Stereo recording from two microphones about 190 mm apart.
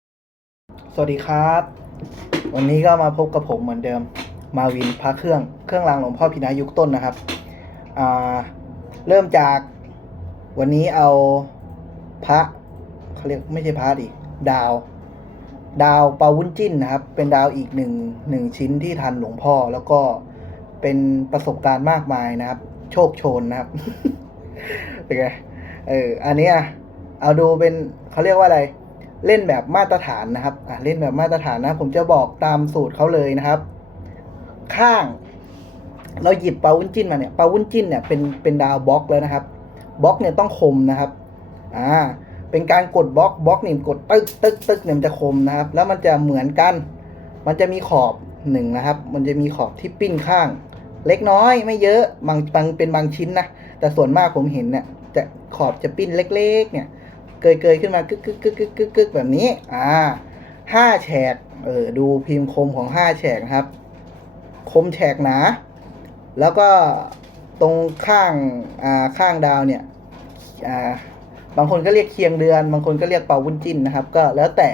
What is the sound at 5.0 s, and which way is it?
Speech, 10° right (ahead or behind).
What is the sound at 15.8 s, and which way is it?
Speech, 15° right (ahead or behind).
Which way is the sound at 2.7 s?
10° right (ahead or behind).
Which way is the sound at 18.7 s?
10° right (ahead or behind).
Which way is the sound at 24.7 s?
10° right (ahead or behind).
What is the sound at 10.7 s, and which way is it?
Speech, 15° right (ahead or behind).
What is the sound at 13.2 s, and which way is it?
Speech, 15° right (ahead or behind).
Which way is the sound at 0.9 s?
5° right (ahead or behind).